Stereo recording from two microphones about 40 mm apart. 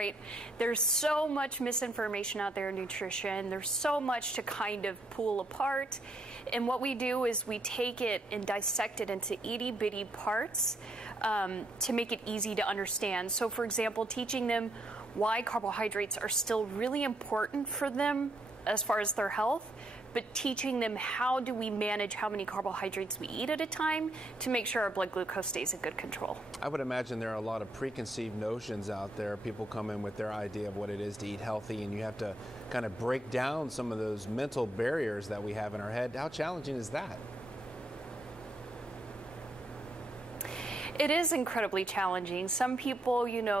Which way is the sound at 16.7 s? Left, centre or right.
Left.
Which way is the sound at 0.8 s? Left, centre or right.
Centre.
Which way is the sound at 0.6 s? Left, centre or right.
Left.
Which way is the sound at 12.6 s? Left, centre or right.
Left.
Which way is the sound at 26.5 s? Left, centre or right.
Centre.